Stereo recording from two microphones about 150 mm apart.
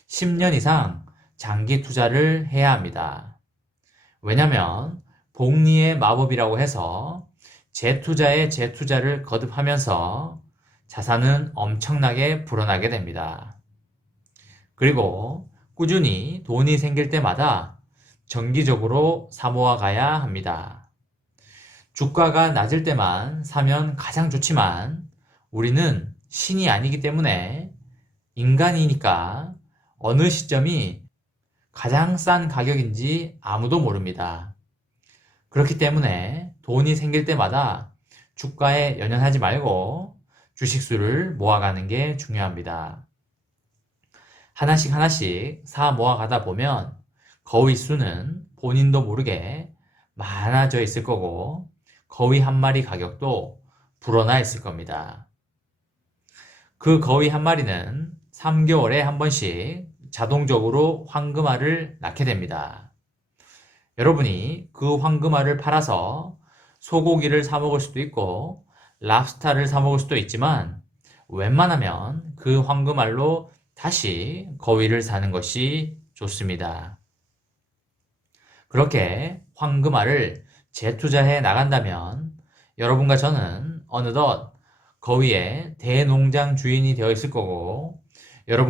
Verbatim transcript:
십 년 이상 장기 투자를 해야 합니다. 왜냐면 복리의 마법이라고 해서 재투자에 재투자를 거듭하면서 자산은 엄청나게 불어나게 됩니다. 그리고 꾸준히 돈이 생길 때마다 정기적으로 사모아 가야 합니다. 주가가 낮을 때만 사면 가장 좋지만 우리는 신이 아니기 때문에 인간이니까 어느 시점이 가장 싼 가격인지 아무도 모릅니다. 그렇기 때문에 돈이 생길 때마다 주가에 연연하지 말고 주식수를 모아가는 게 중요합니다. 하나씩 하나씩 사 모아가다 보면 거위 수는 본인도 모르게 많아져 있을 거고 거위 한 마리 가격도 불어나 있을 겁니다. 그 거위 한 마리는 삼 개월에 한 번씩 자동적으로 황금알을 낳게 됩니다. 여러분이 그 황금알을 팔아서 소고기를 사 먹을 수도 있고 랍스타를 사 먹을 수도 있지만 웬만하면 그 황금알로 다시 거위를 사는 것이 좋습니다. 그렇게 황금알을 재투자해 나간다면 여러분과 저는 어느덧 거위의 대농장 주인이 되어 있을 거고 여러분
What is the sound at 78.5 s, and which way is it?
Speech, 15° right (ahead or behind).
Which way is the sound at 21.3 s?
15° right (ahead or behind).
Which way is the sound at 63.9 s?
15° right (ahead or behind).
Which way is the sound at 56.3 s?
15° right (ahead or behind).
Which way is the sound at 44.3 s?
15° right (ahead or behind).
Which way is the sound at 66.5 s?
15° right (ahead or behind).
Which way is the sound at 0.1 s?
15° right (ahead or behind).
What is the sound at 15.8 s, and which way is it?
A man's voice, 15° right (ahead or behind).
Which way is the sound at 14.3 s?
15° right (ahead or behind).